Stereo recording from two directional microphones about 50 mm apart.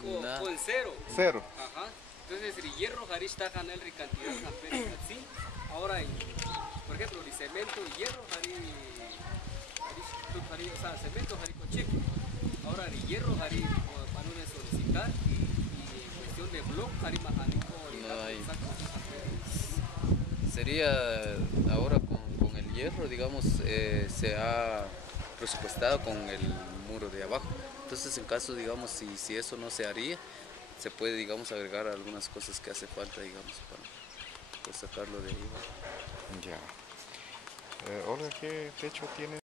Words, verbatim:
con cero. Cero. Ajá. Entonces, el hierro, harista canal de cantidad así. Ahora, por ejemplo, el cemento y hierro, hari, hari, o sea, cemento, hari cochico. Ahora, el hierro, hari, para no solicitar y, y en cuestión de blog, hari majanico. Sería ahora con, con el hierro, digamos, eh, se ha presupuestado con el muro de abajo. Entonces, en caso, digamos, si, si eso no se haría, se puede, digamos, agregar algunas cosas que hace falta, digamos, para, para sacarlo de ahí. Ya. Eh, Olga, ¿qué techo tiene?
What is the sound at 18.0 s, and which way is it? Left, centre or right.
Speech, centre.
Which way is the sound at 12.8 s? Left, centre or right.
Left.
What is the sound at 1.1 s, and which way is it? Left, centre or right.
A man's voice, right.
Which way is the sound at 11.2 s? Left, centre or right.
Left.